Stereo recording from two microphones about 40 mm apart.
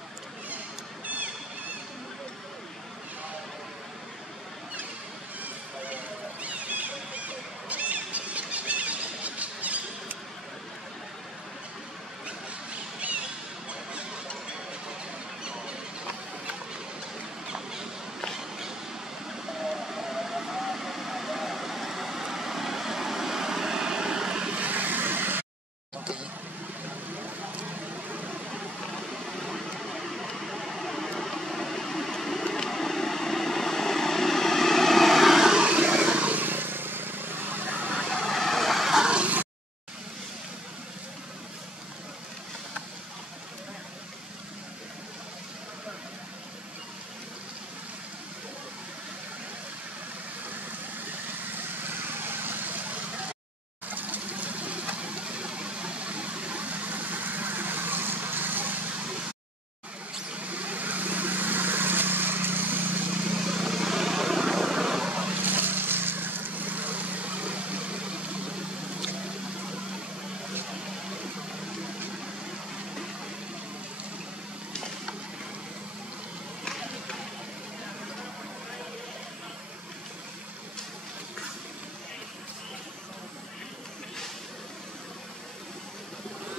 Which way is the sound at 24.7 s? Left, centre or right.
Right.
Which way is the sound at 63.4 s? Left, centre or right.
Right.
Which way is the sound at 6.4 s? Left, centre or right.
Right.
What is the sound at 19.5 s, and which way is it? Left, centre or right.
Vehicle, centre.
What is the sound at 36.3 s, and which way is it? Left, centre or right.
Vehicle, right.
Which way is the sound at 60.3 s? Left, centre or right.
Right.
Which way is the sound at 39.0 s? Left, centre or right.
Right.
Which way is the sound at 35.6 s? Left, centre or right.
Right.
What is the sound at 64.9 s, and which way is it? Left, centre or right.
Vehicle, right.